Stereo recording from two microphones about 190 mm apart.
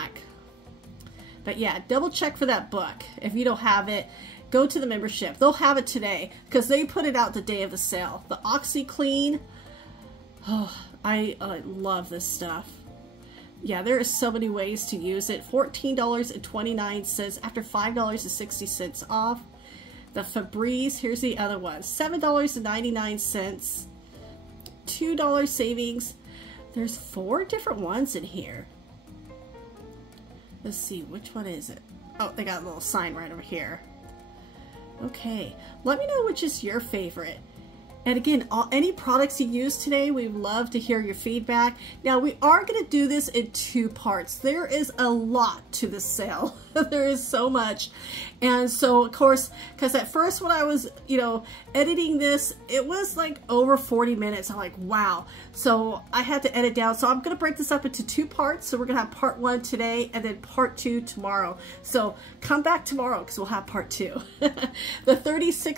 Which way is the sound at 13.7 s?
25° right (ahead or behind).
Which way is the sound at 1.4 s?
20° right (ahead or behind).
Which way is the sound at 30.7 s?
25° right (ahead or behind).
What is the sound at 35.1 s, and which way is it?
Speech, 25° right (ahead or behind).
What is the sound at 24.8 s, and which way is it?
Speech, 25° right (ahead or behind).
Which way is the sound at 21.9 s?
25° right (ahead or behind).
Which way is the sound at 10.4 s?
25° right (ahead or behind).